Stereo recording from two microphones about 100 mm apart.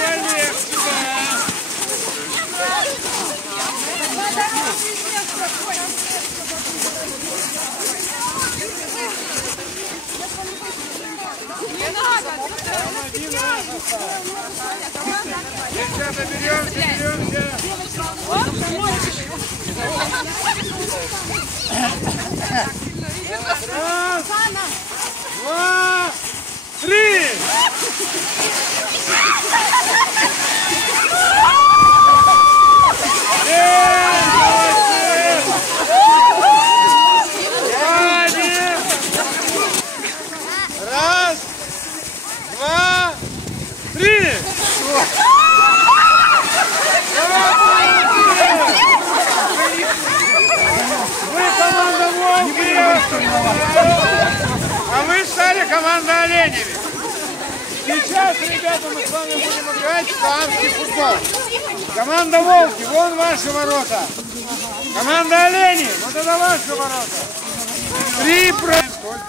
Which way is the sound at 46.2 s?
25° left (ahead or behind).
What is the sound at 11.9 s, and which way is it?
Chatter, 45° left (ahead or behind).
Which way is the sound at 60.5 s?
40° left (ahead or behind).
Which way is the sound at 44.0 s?
5° left (ahead or behind).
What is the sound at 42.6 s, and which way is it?
Sheep, centre (ahead or behind).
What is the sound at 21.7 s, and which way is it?
Speech, 15° left (ahead or behind).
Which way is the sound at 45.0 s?
30° left (ahead or behind).